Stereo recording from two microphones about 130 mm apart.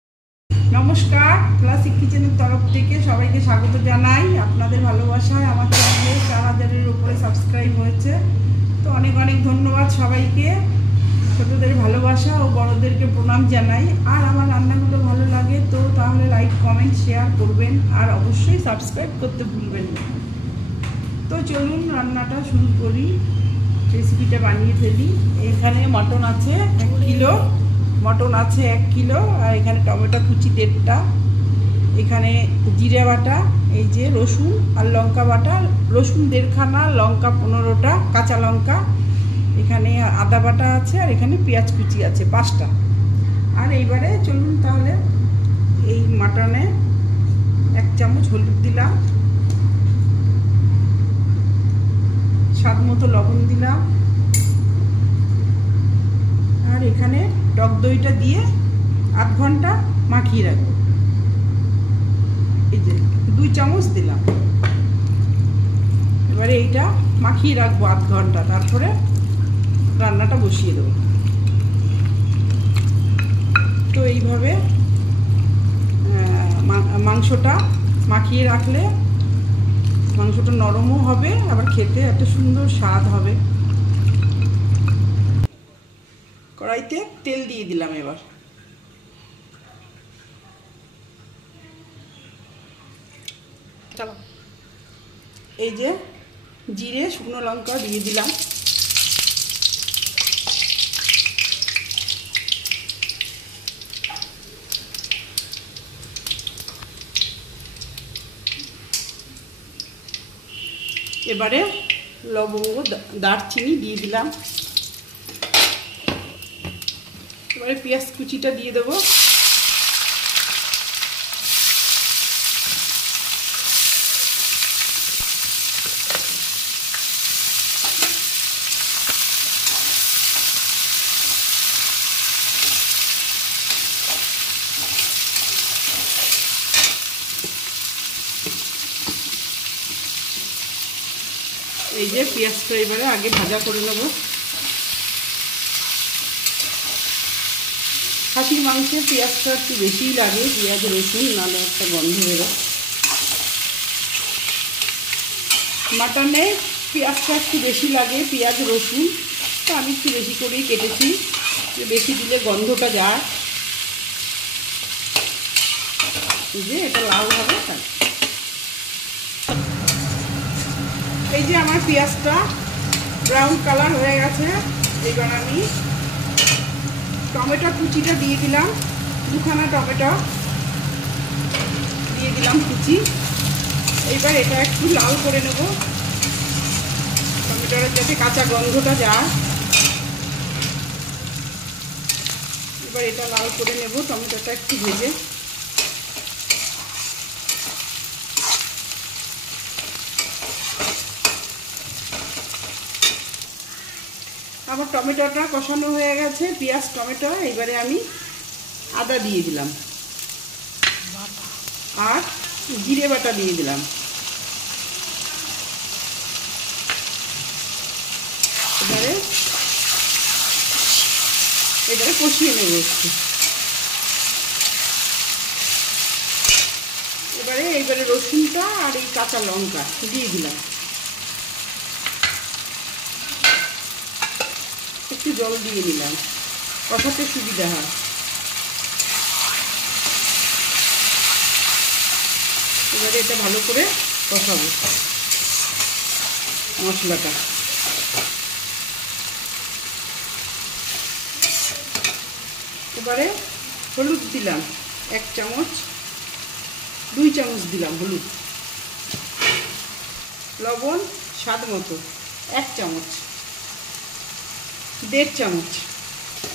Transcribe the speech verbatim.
নমস্কার, ক্লাসিক কিচেনের তরফ থেকে সবাইকে স্বাগত জানাই। আপনাদের ভালোবাসায় আমার চ্যানেলে চার হাজারের উপরে সাবস্ক্রাইব হয়েছে, তো অনেক অনেক ধন্যবাদ সবাইকে। ছোটদের ভালোবাসা ও বড়দেরকে প্রণাম জানাই। আর আমার রান্নাগুলো ভালো লাগে তো তাহলে লাইক, কমেন্ট, শেয়ার করবেন আর অবশ্যই সাবস্ক্রাইব করতে ভুলবেন না। তো চলুন রান্নাটা শুরু করি, রেসিপিটা বানিয়ে ফেলি। এখানে মটন আছে এক কিলো মটন আছে এক কিলো আর এখানে টমেটো কুচি দেড়টা, এখানে জিরে বাটা, এই যে রসুন আর লঙ্কা বাটা, রসুন দেড়খানা, লঙ্কা পনেরোটা, কাঁচা লঙ্কা, এখানে আদা বাটা আছে আর এখানে পেঁয়াজ কুচি আছে পাঁচটা। আর এইবারে চলুন তাহলে এই মাটনে এক চামচ হলুদ দিলাম, স্বাদ মতো লবণ দিলাম, আর এখানে টক দইটা দিয়ে আধ ঘন্টা মাখিয়ে রাখবো। এই যে দুই চামচ দিলাম, এবারে এইটা মাখিয়ে রাখবো আধ ঘন্টা, তারপরে রান্নাটা বসিয়ে দেবো। তো এইভাবে মাংসটা মাখিয়ে রাখলে মাংসটা নরমও হবে, আবার খেতে একটা সুন্দর স্বাদ হবে। কড়াইতে তেল দিয়ে দিলাম, এবার চলো এই যে জিরে শুকনো লঙ্কা দিয়ে দিলাম, এবারে লবঙ্গ দারচিনি দিয়ে দিলাম, এবারে পেঁয়াজ কুচিটা দিয়ে দেবো, এই যে পেঁয়াজটা এবারে আগে ভাজা করে নেব। খাসির মাংসে পেঁয়াজটা একটু বেশিই লাগে, পেঁয়াজ রসুন নাহলে একটা গন্ধ বেরোয়। মাটনে পেঁয়াজটা একটু বেশি লাগে, পেঁয়াজ রসুন, তো আমি একটু বেশি করেই কেটেছি, বেশি দিলে গন্ধটা যায়। এই যে এটা লাল হবে তাই। এই যে আমার পেঁয়াজটা ব্রাউন কালার হয়ে গেছে, এবার আমি টমেটো কুচিটা দিয়ে দিলাম, দুখানা টমেটো দিয়ে দিলাম কুচি। এইবার এটা একটু লাল করে নেব, টমেটোর যাতে কাঁচা গন্ধটা যায়। এবার এটা লাল করে নেব, টমেটোটা একটু ভেজে। আমার টমেটোটা কষানো হয়ে গেছে, পেঁয়াজ টমেটো। এবারে আমি আদা দিয়ে দিলাম আর জিরে বাটা দিয়ে দিলাম, এবারে এবারে কষিয়ে নেব একটু। এবারে এইবারে রসুনটা আর এই কাঁচা লঙ্কা দিয়ে দিলাম, একটু জল দিয়ে নিলাম, কষাতে সুবিধা হয়। এবারে এটা ভালো করে কষাবো মশলাটা। এবারে হলুদ দিলাম এক চামচ, দুই চামচ দিলাম হলুদ, লবণ স্বাদ মতো এক চামচ, দেড় চামচ,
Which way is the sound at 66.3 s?
45° right (ahead or behind).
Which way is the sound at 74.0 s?
45° right (ahead or behind).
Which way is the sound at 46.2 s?
55° right (ahead or behind).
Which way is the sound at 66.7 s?
45° right (ahead or behind).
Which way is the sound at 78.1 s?
50° right (ahead or behind).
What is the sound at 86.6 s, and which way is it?
Speech, 60° right (ahead or behind).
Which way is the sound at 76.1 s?
50° right (ahead or behind).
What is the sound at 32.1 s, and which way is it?
A woman's voice, 45° right (ahead or behind).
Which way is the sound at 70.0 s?
45° right (ahead or behind).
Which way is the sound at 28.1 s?
35° right (ahead or behind).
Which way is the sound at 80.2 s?
45° right (ahead or behind).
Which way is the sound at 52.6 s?
60° right (ahead or behind).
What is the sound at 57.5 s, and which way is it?
A woman's voice, 50° right (ahead or behind).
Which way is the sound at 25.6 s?
50° right (ahead or behind).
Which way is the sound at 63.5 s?
60° right (ahead or behind).